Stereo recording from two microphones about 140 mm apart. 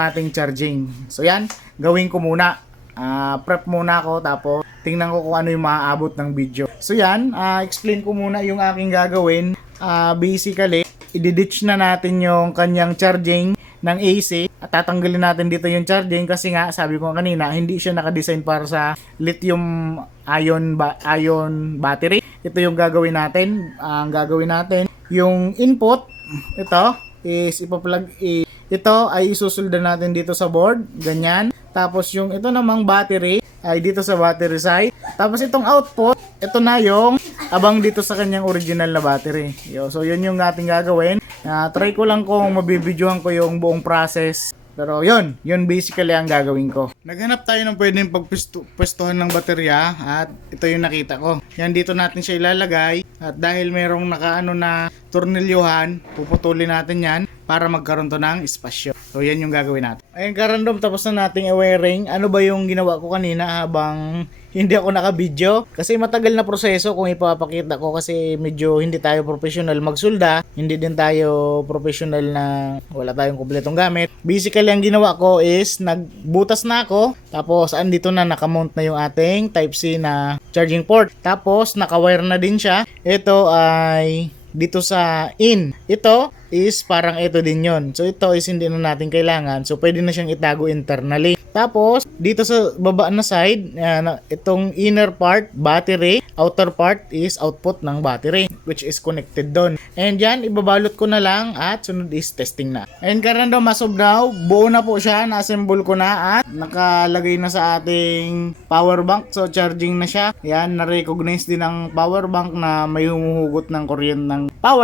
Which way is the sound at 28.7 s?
25° right (ahead or behind).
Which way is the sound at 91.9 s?
5° left (ahead or behind).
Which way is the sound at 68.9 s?
5° left (ahead or behind).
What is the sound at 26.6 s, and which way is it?
Speech, 15° right (ahead or behind).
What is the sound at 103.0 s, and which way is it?
Speech, 35° left (ahead or behind).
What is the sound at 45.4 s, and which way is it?
Speech, 10° right (ahead or behind).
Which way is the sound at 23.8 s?
35° right (ahead or behind).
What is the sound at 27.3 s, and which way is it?
Speech, 30° right (ahead or behind).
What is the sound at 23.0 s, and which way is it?
Speech, 20° right (ahead or behind).